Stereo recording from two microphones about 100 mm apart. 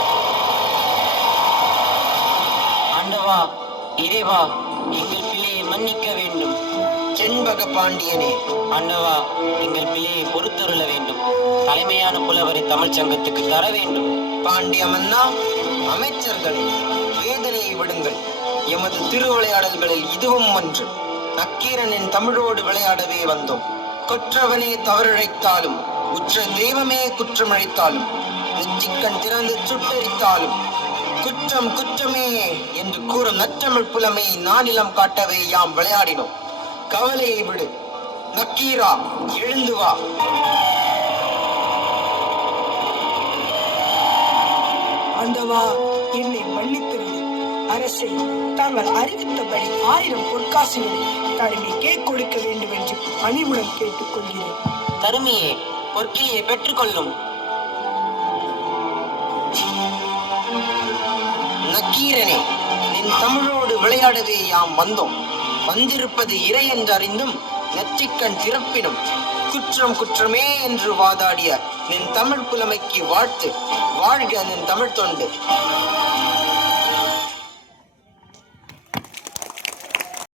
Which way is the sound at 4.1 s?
55° right (ahead or behind).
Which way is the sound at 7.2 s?
50° right (ahead or behind).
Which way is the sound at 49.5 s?
55° right (ahead or behind).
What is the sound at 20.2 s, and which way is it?
A man's voice, 45° right (ahead or behind).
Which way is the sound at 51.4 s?
50° right (ahead or behind).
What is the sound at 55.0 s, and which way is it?
Music, 50° right (ahead or behind).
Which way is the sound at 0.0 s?
55° right (ahead or behind).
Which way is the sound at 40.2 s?
50° right (ahead or behind).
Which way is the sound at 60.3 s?
50° right (ahead or behind).